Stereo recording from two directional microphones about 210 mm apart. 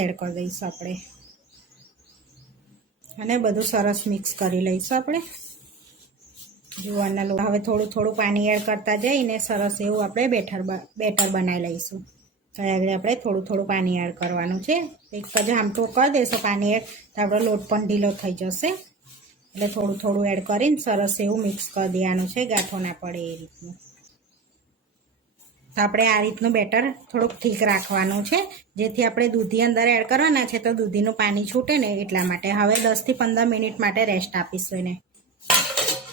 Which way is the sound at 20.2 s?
35° right (ahead or behind).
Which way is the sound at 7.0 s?
40° right (ahead or behind).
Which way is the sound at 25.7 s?
45° right (ahead or behind).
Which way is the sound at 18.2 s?
35° right (ahead or behind).